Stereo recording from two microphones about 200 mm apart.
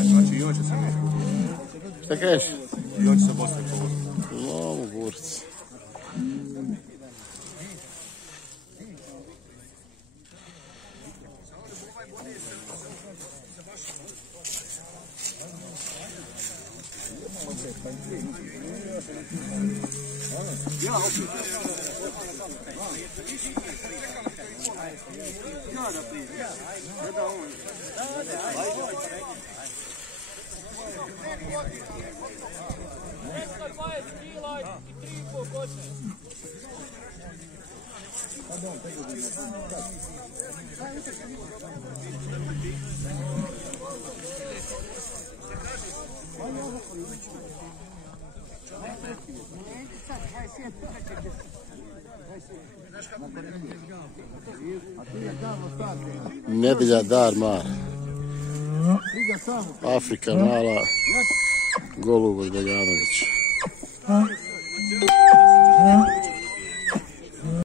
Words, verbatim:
Znači i on će se mijeti. Šta kažeš? I on će se postaviti povod. Lovo burci. Ja, opet. Ja da prije. Da on. Nekad dvadeset kila i tri i pol kočne. Nedelja dar mar. Afrika mala. Goluboj Bogdanović.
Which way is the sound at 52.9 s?
60° right (ahead or behind).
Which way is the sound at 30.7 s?
65° right (ahead or behind).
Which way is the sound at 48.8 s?
65° right (ahead or behind).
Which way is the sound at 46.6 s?
90° right.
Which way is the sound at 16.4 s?
65° right (ahead or behind).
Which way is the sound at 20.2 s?
70° right (ahead or behind).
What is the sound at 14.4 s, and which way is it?
Vehicle, 45° right (ahead or behind).